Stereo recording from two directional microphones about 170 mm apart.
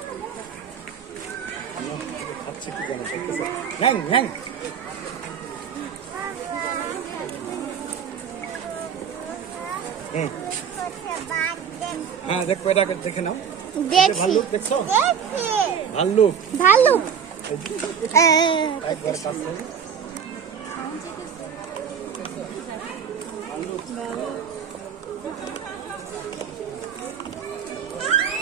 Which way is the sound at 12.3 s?
35° left (ahead or behind).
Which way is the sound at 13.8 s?
Centre (ahead or behind).